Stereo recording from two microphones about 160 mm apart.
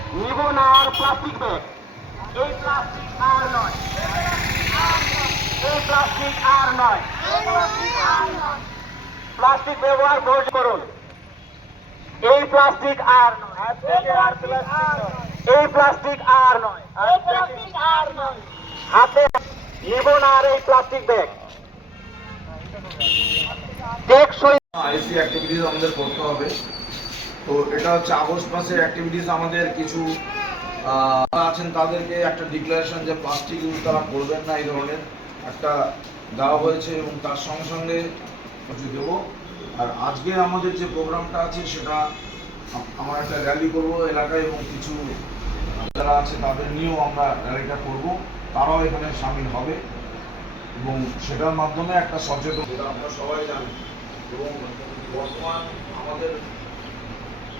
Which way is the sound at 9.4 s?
20° left (ahead or behind).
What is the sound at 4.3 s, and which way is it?
Vehicle, 65° right (ahead or behind).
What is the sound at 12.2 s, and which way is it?
A man's voice, 10° left (ahead or behind).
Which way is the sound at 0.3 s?
5° right (ahead or behind).